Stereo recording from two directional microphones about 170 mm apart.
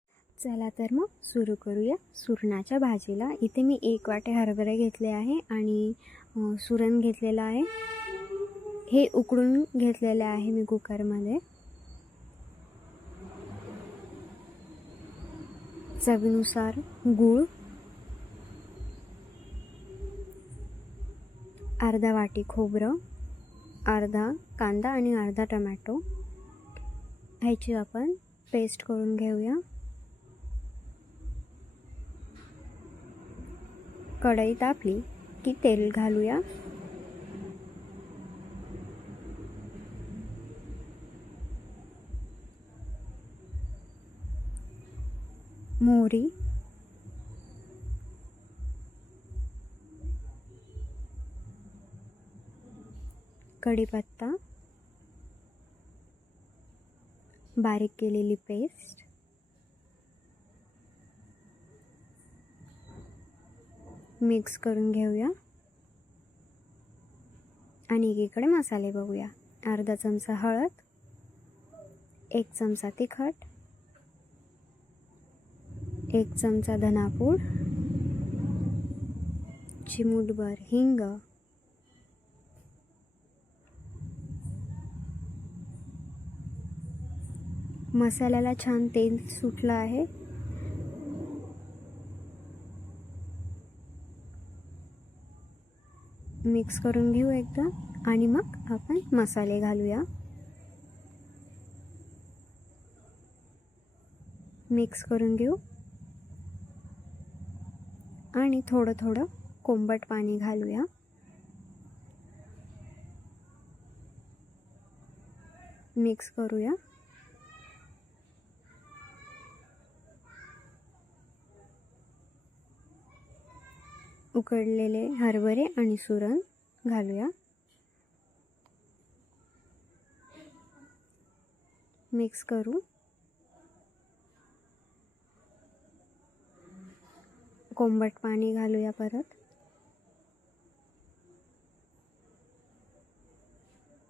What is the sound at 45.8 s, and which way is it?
A woman's voice, 5° left (ahead or behind).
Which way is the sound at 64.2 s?
15° left (ahead or behind).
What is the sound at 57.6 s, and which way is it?
A woman's voice, 15° left (ahead or behind).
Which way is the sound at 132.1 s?
15° left (ahead or behind).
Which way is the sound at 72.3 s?
15° left (ahead or behind).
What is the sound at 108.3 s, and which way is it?
A woman's voice, 15° left (ahead or behind).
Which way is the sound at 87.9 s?
15° left (ahead or behind).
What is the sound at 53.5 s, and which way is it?
A woman's voice, 10° left (ahead or behind).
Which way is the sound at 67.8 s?
15° left (ahead or behind).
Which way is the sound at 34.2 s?
15° left (ahead or behind).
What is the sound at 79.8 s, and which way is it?
A woman's voice, 10° left (ahead or behind).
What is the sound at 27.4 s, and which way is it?
A woman's voice, 10° left (ahead or behind).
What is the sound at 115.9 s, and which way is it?
A woman's voice, 15° left (ahead or behind).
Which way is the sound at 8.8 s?
5° left (ahead or behind).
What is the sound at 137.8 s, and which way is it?
Speech, 10° left (ahead or behind).